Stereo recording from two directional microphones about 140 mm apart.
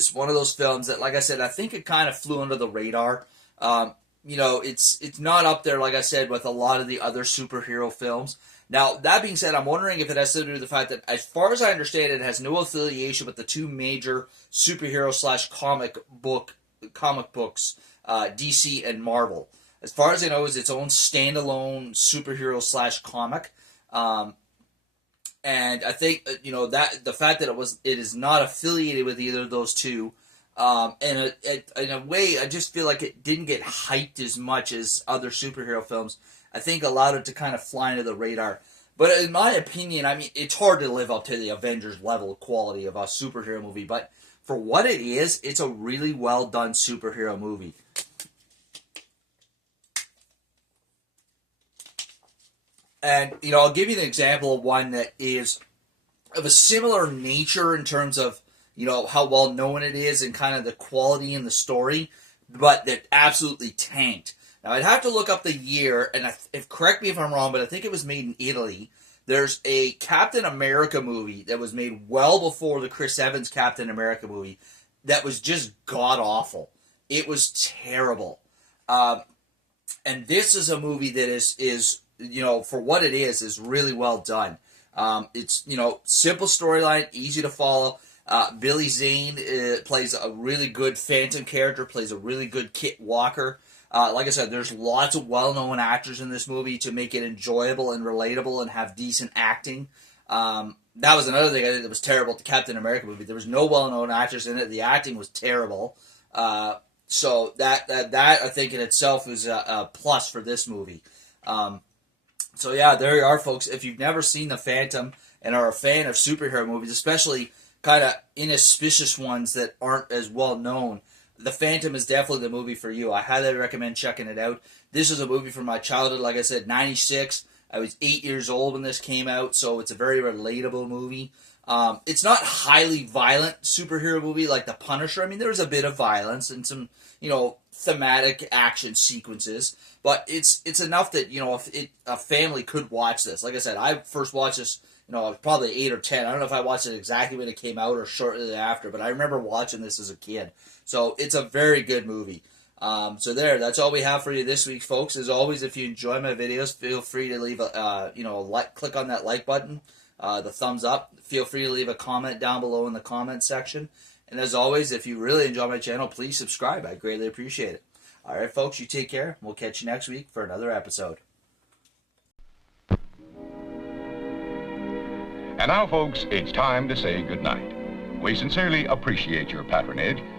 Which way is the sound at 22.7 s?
20° right (ahead or behind).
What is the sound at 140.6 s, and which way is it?
Speech, 20° right (ahead or behind).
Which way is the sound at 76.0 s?
25° right (ahead or behind).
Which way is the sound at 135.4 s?
25° right (ahead or behind).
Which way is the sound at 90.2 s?
25° right (ahead or behind).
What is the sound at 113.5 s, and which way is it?
Speech, 25° right (ahead or behind).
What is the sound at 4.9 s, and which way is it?
Speech, 25° right (ahead or behind).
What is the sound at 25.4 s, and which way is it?
Speech, 25° right (ahead or behind).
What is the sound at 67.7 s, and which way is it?
Speech, 25° right (ahead or behind).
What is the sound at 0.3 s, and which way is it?
Speech, 20° right (ahead or behind).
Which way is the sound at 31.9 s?
25° right (ahead or behind).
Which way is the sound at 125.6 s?
30° right (ahead or behind).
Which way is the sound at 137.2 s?
35° right (ahead or behind).